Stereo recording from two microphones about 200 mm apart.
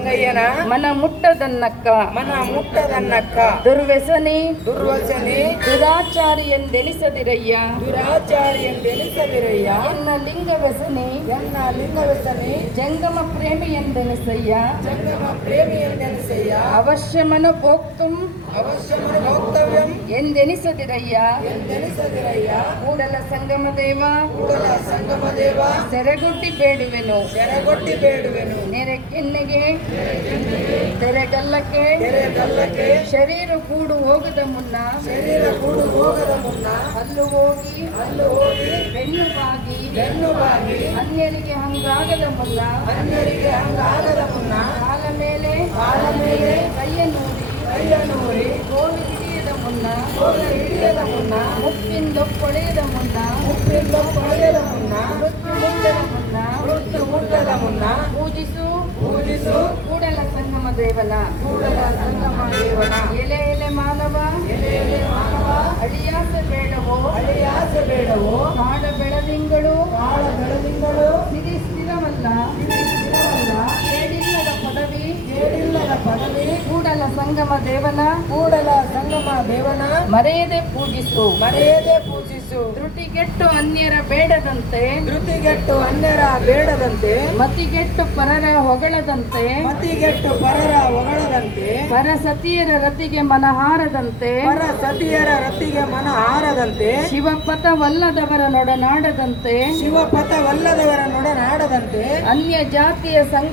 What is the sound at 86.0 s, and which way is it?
Speech, 10° left (ahead or behind).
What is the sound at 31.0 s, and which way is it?
Child singing, 60° right (ahead or behind).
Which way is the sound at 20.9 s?
40° right (ahead or behind).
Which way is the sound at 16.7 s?
50° right (ahead or behind).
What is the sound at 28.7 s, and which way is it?
Child singing, 50° right (ahead or behind).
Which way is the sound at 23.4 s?
50° right (ahead or behind).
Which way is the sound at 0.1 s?
Centre (ahead or behind).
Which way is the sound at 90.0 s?
35° left (ahead or behind).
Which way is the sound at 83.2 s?
50° left (ahead or behind).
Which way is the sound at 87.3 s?
25° left (ahead or behind).